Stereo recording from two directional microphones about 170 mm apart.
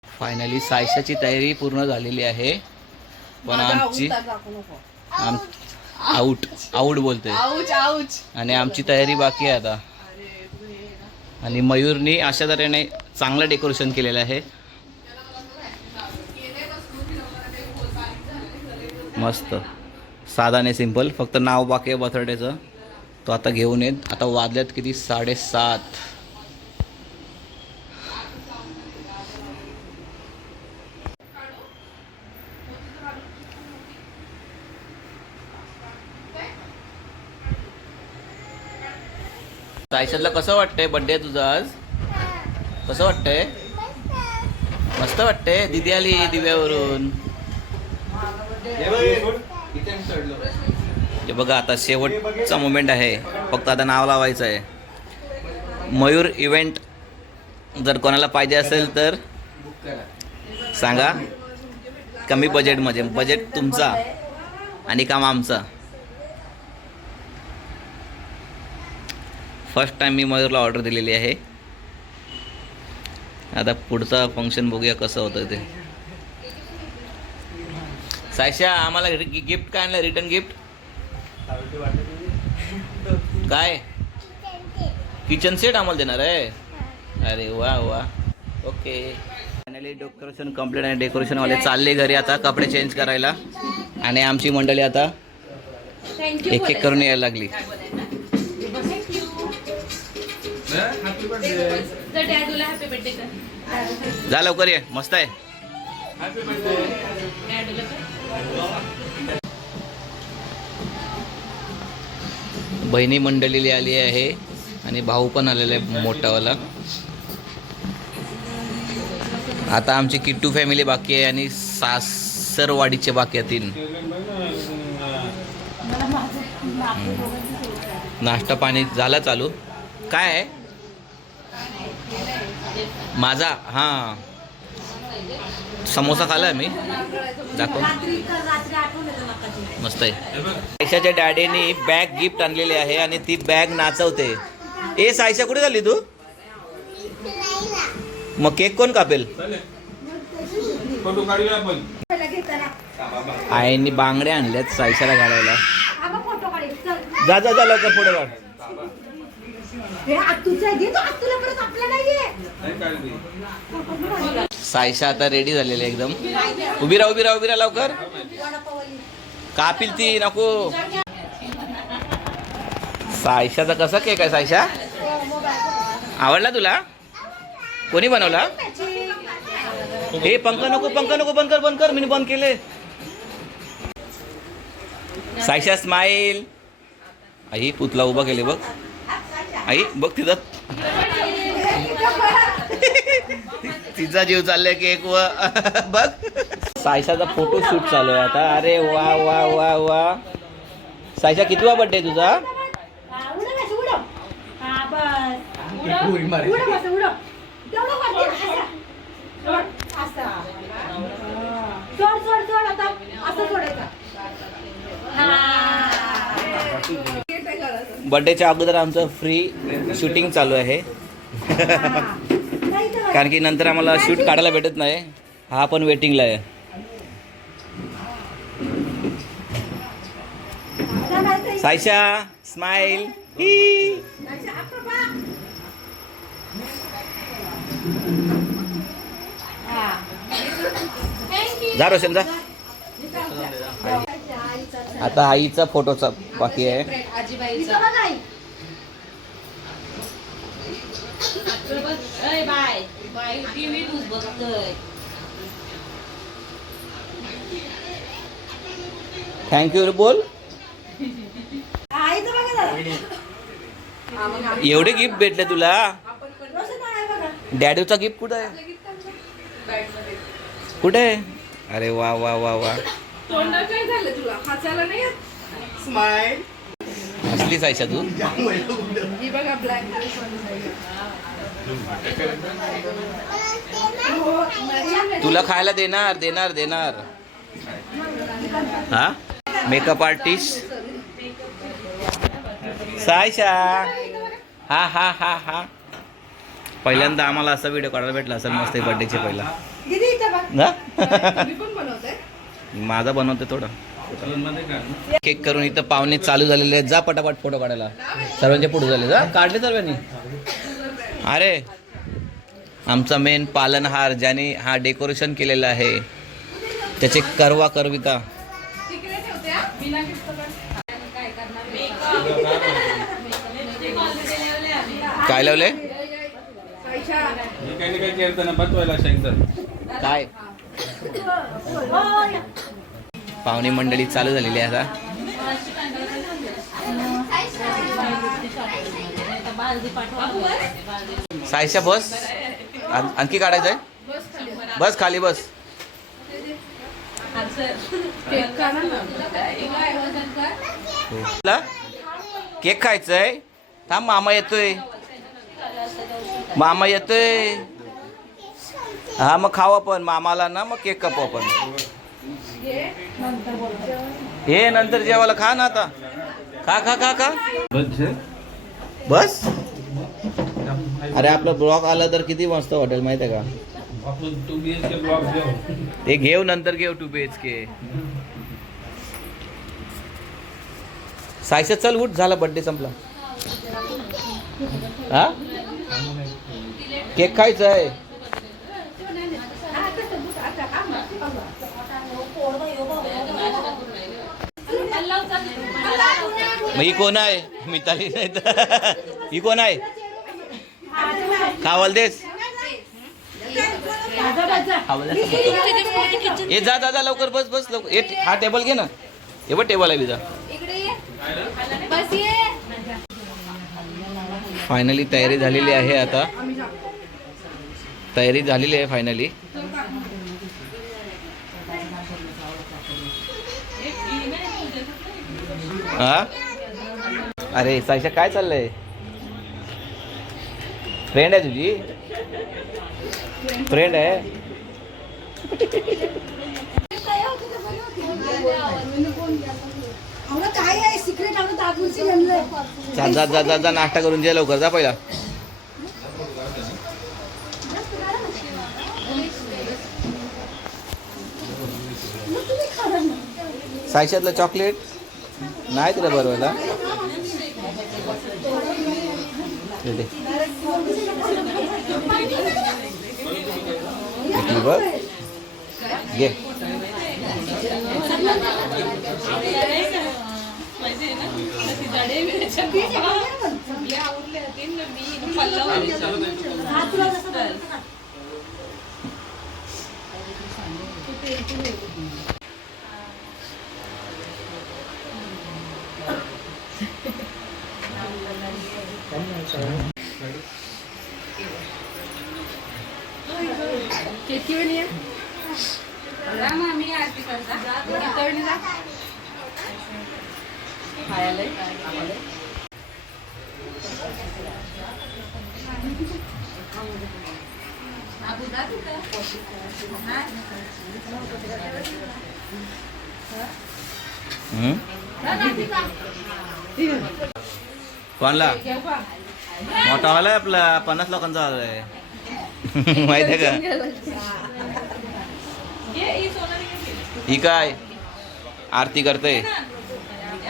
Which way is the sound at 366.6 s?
20° left (ahead or behind).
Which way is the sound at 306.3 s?
50° right (ahead or behind).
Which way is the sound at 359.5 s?
10° right (ahead or behind).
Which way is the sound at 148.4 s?
15° right (ahead or behind).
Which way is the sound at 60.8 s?
5° right (ahead or behind).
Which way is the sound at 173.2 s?
10° right (ahead or behind).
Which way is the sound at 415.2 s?
Centre (ahead or behind).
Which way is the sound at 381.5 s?
10° right (ahead or behind).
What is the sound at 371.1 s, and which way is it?
A man's voice, 30° right (ahead or behind).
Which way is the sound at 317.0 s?
60° right (ahead or behind).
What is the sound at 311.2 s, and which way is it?
A man's voice, 35° right (ahead or behind).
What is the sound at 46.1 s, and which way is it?
A man's voice, 10° left (ahead or behind).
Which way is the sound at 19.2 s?
15° left (ahead or behind).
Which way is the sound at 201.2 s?
25° right (ahead or behind).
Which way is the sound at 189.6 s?
10° right (ahead or behind).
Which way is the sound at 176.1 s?
5° right (ahead or behind).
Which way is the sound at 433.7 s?
15° right (ahead or behind).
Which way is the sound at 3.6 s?
Centre (ahead or behind).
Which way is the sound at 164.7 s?
5° left (ahead or behind).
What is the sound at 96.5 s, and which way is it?
Speech, 30° right (ahead or behind).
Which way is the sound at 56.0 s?
15° right (ahead or behind).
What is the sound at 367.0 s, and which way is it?
A man's voice, 5° right (ahead or behind).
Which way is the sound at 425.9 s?
15° right (ahead or behind).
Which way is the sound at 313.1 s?
25° right (ahead or behind).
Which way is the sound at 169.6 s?
10° right (ahead or behind).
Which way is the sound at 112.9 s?
20° left (ahead or behind).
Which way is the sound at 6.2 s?
Centre (ahead or behind).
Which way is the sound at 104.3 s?
20° right (ahead or behind).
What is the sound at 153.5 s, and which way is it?
Speech, 10° left (ahead or behind).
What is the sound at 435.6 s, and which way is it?
Speech, 15° right (ahead or behind).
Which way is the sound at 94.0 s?
30° right (ahead or behind).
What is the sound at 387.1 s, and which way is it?
Speech, 20° right (ahead or behind).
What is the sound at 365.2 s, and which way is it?
A man's voice, 5° right (ahead or behind).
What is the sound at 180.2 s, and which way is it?
A man's voice, 10° right (ahead or behind).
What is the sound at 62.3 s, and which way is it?
A man's voice, 5° right (ahead or behind).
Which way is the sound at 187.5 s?
10° right (ahead or behind).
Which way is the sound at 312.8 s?
45° right (ahead or behind).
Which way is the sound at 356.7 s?
10° right (ahead or behind).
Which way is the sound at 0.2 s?
5° left (ahead or behind).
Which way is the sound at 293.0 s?
20° right (ahead or behind).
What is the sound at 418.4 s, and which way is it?
Speech, 5° right (ahead or behind).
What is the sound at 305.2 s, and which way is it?
A man's voice, 20° right (ahead or behind).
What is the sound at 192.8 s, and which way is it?
Laughter, 20° right (ahead or behind).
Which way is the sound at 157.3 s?
20° right (ahead or behind).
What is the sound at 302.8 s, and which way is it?
A man's voice, 5° right (ahead or behind).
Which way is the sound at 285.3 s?
20° right (ahead or behind).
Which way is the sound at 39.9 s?
10° left (ahead or behind).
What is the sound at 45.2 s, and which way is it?
Speech, 10° left (ahead or behind).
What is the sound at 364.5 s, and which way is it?
A man's voice, 15° left (ahead or behind).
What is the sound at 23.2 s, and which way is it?
Speech, 5° right (ahead or behind).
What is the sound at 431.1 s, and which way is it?
Speech, 15° right (ahead or behind).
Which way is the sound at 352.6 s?
10° right (ahead or behind).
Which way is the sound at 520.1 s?
15° left (ahead or behind).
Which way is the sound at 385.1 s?
15° right (ahead or behind).